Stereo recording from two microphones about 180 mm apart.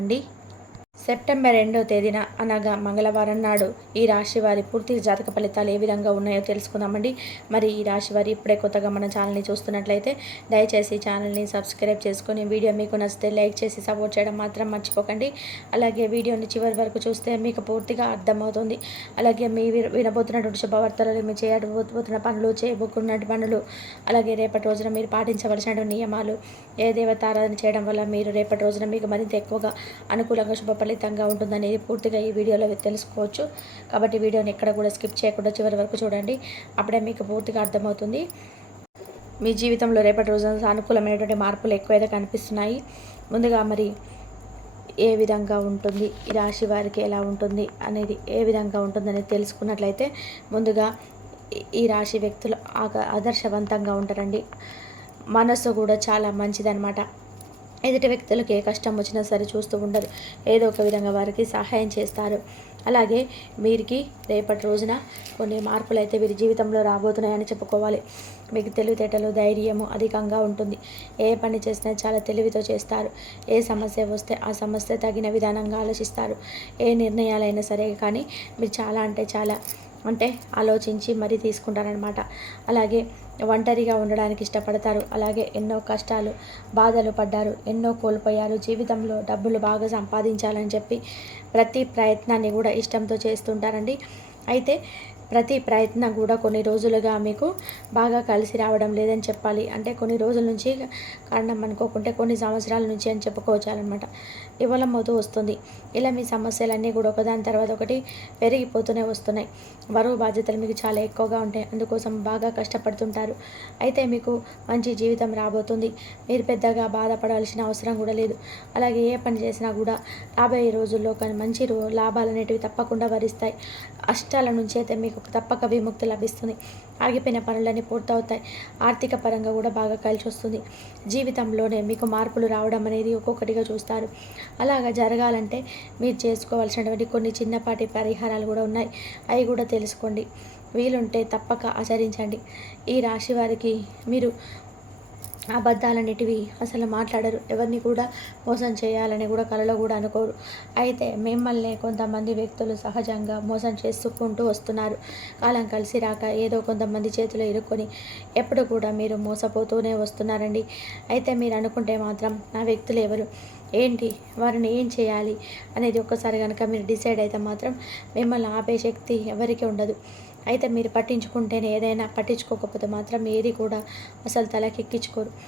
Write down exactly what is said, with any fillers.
అండి సెప్టెంబర్ రెండవ తేదీన అనగా మంగళవారం నాడు ఈ రాశి వారి పూర్తి జాతక ఫలితాలు ఏ విధంగా ఉన్నాయో తెలుసుకుందామండి. మరి ఈ రాశి వారి ఇప్పుడే కొత్తగా మన ఛానల్ని చూస్తున్నట్లయితే దయచేసి ఛానల్ని సబ్స్క్రైబ్ చేసుకొని వీడియో మీకు నచ్చితే లైక్ చేసి సపోర్ట్ చేయడం మాత్రం మర్చిపోకండి. అలాగే వీడియోని చివరి వరకు చూస్తే మీకు పూర్తిగా అర్థమవుతుంది. అలాగే మీ వినబోతున్నటువంటి శుభవార్తలు, మీ చేయబోతున్న పనులు, చేయబోకున్నటువంటి పనులు, అలాగే రేపటి రోజున మీరు పాటించవలసిన నియమాలు, ఏ దేవత ఆరాధన చేయడం వల్ల మీరు రేపటి రోజున మీకు మరింత ఎక్కువగా అనుకూలంగా శుభ ఫలితంగా ఉంటుందనేది పూర్తిగా ఈ వీడియోలో తెలుసుకోవచ్చు. కాబట్టి వీడియోని ఎక్కడ కూడా స్కిప్ చేయకుండా చివరి వరకు చూడండి. అప్పుడే మీకు పూర్తిగా అర్థమవుతుంది. మీ జీవితంలో రేపటి రోజున సానుకూలమైనటువంటి మార్పులు ఎక్కువైతే కనిపిస్తున్నాయి. ముందుగా మరి ఏ విధంగా ఉంటుంది, ఈ రాశి వారికి ఎలా ఉంటుంది అనేది ఏ విధంగా ఉంటుందనేది తెలుసుకున్నట్లయితే ముందుగా ఈ రాశి వ్యక్తులు ఆదర్శవంతంగా ఉంటారండి. మనసు కూడా చాలా మంచిదన్నమాట. ఎదుటి వ్యక్తులకు ఏ కష్టం వచ్చినా సరే చూస్తూ ఉండరు, ఏదో ఒక విధంగా వారికి సహాయం చేస్తారు. అలాగే వీరికి రేపటి రోజున కొన్ని మార్పులు అయితే వీరి జీవితంలో రాబోతున్నాయని చెప్పుకోవాలి. మీకు తెలివితేటలు, ధైర్యము అధికంగా ఉంటుంది. ఏ పని చేసినా చాలా తెలివితో చేస్తారు. ఏ సమస్య వస్తే ఆ సమస్య తగిన విధానంగా ఆలోచిస్తారు. ఏ నిర్ణయాలైనా సరే కానీ మీరు చాలా అంటే చాలా అంటే ఆలోచించి మరీ తీసుకుంటారనమాట. అలాగే ఒంటరిగా ఉండడానికి ఇష్టపడతారు. అలాగే ఎన్నో కష్టాలు, బాధలు పడ్డారు, ఎన్నో కోల్పోయారు. జీవితంలో డబ్బులు బాగా సంపాదించాలని చెప్పి ప్రతి ప్రయత్నాన్ని కూడా ఇష్టంతో చేస్తుంటారండి. అయితే ప్రతి ప్రయత్నం కూడా కొన్ని రోజులుగా మీకు బాగా కలిసి రావడం లేదని చెప్పాలి. అంటే కొన్ని రోజుల నుంచి కారణం అనుకోకుంటే కొన్ని సంవత్సరాల నుంచి అని చెప్పుకోవచ్చాలన్నమాట. విఫలమవుతూ వస్తుంది. ఇలా మీ సమస్యలన్నీ కూడా ఒకదాని తర్వాత ఒకటి పెరిగిపోతూనే వస్తున్నాయి. బరువు బాధ్యతలు మీకు చాలా ఎక్కువగా ఉంటాయి. అందుకోసం బాగా కష్టపడుతుంటారు. అయితే మీకు మంచి జీవితం రాబోతుంది. మీరు పెద్దగా బాధపడాల్సిన అవసరం కూడా లేదు. అలాగే ఏ పని చేసినా కూడా రాబోయే రోజుల్లో కానీ మంచి లాభాలు అనేటివి తప్పకుండా వరిస్తాయి. అష్టాల నుంచి అయితే మీకు తప్పక విముక్తి లభిస్తుంది. ఆగిపోయిన పనులన్నీ పూర్తవుతాయి. ఆర్థిక పరంగా కూడా బాగా కలిసి వస్తుంది. జీవితంలోనే మీకు మార్పులు రావడం అనేది ఒక్కొక్కటిగా చూస్తారు. అలాగా జరగాలంటే మీరు చేసుకోవాల్సినటువంటి కొన్ని చిన్నపాటి పరిహారాలు కూడా ఉన్నాయి. అవి కూడా తెలుసుకోండి. వీలుంటే తప్పక ఆచరించండి. ఈ రాశి వారికి మీరు అబద్ధాలన్నిటివి అసలు మాట్లాడరు. ఎవరిని కూడా మోసం చేయాలని కూడా కలలో కూడా అనుకోరు. అయితే మిమ్మల్ని కొంతమంది వ్యక్తులు సహజంగా మోసం చేసుకుంటూ వస్తున్నారు. కాలం కలిసి రాక ఏదో కొంతమంది చేతిలో ఇరుక్కొని ఎప్పుడు కూడా మీరు మోసపోతూనే వస్తున్నారండి. అయితే మీరు అనుకుంటే మాత్రం ఆ వ్యక్తులు ఎవరు, ఏంటి, వారిని ఏం చేయాలి అనేది ఒక్కసారి కనుక మీరు డిసైడ్ అయితే మాత్రం మిమ్మల్ని ఆపే శక్తి ఎవరికి ఉండదు. అయితే మీరు పట్టించుకుంటేనే ఏదైనా, పట్టించుకోకపోతే మాత్రం ఏది కూడా అసలు తలకెక్కించుకోరు.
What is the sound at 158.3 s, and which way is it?
A woman's voice, 25° right (ahead or behind).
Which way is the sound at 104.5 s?
30° right (ahead or behind).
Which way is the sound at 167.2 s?
25° right (ahead or behind).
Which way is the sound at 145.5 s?
25° right (ahead or behind).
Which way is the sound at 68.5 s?
30° right (ahead or behind).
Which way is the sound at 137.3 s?
30° right (ahead or behind).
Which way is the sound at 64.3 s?
45° right (ahead or behind).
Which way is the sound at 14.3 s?
30° right (ahead or behind).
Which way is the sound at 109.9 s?
25° right (ahead or behind).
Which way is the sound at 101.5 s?
45° right (ahead or behind).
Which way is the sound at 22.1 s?
25° right (ahead or behind).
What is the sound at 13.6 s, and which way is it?
A woman's voice, 70° right (ahead or behind).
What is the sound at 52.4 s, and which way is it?
A woman's voice, 45° right (ahead or behind).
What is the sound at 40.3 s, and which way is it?
A woman's voice, 20° right (ahead or behind).